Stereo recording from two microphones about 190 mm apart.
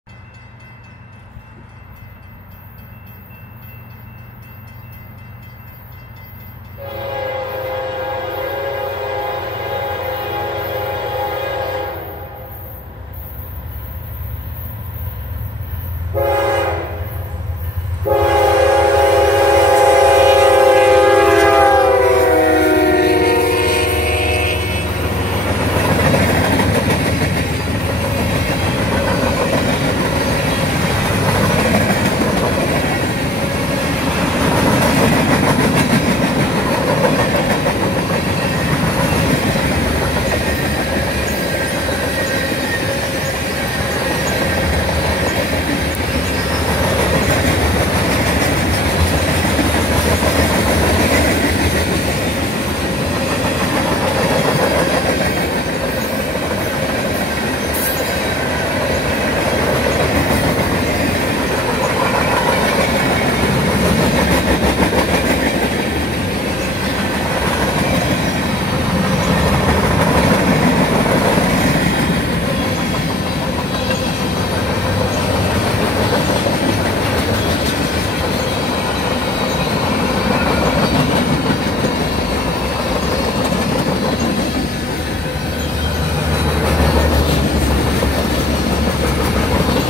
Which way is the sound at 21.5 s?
15° left (ahead or behind).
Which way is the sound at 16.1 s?
20° right (ahead or behind).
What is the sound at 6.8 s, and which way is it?
Train, 25° right (ahead or behind).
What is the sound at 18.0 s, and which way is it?
Train, 15° right (ahead or behind).